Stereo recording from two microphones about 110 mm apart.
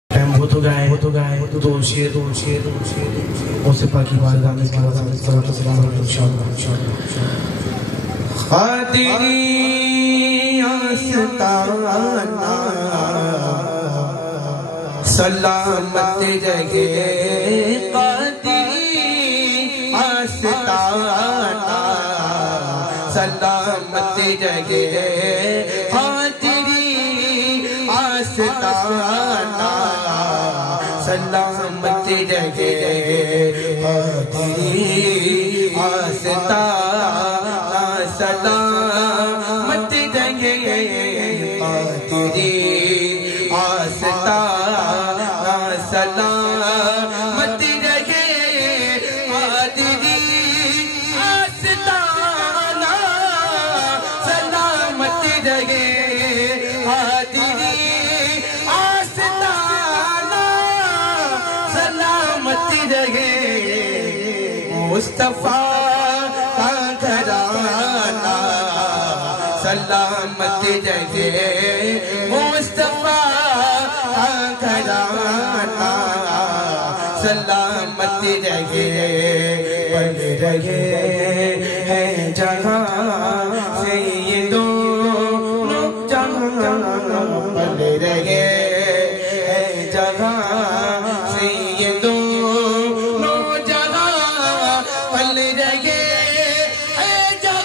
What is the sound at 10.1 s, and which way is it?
Music, 25° right (ahead or behind).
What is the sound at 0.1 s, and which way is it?
A man's voice, 30° right (ahead or behind).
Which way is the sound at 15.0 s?
25° right (ahead or behind).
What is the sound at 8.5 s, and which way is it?
Music, 25° right (ahead or behind).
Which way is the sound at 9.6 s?
25° right (ahead or behind).